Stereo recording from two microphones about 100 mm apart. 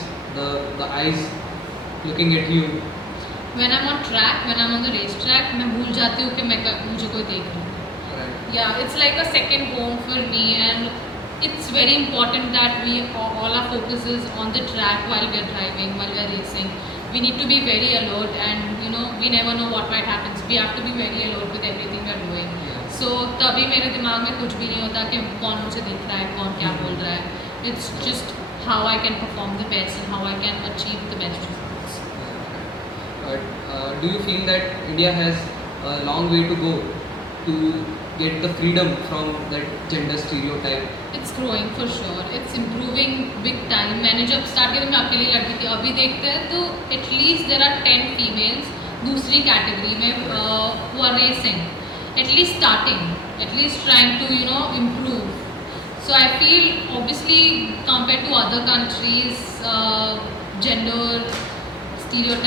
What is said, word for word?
the the eyes looking at you. When I'm on track, when I'm on the racetrack, मैं भूल जाती हूँ कि मैं मुझे कोई देख रहा है. Right. Yeah, it's like a second home for me, and it's very important that we all our focus is on the track while we are driving, while we are racing. We need to be very alert, and you know we never know what might happen. So we have to be very alert with everything we are doing. Yeah. So तभी मेरे दिमाग में कुछ भी नहीं होता कि कौन मुझे दिख रहा है, कौन क्या बोल रहा है. It's just how I can perform the best and how I can achieve the best results. But uh, do you feel that India has a long way to go to get the freedom from that gender stereotype? It's growing for sure. It's improving big time. मैंने जब start किया तो मैं अकेली लड़की थी. अभी देखते हैं तो at least there are ten females दूसरी category में uh, who are racing. At least starting. At least trying to you know improve. So I feel obviously compared to other countries, uh, gender stereotypes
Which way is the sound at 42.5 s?
50° left (ahead or behind).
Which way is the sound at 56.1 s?
45° left (ahead or behind).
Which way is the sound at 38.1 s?
45° left (ahead or behind).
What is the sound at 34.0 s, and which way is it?
A woman's voice, 45° left (ahead or behind).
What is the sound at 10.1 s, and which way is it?
A woman's voice, 50° left (ahead or behind).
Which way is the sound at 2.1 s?
45° left (ahead or behind).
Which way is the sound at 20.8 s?
45° left (ahead or behind).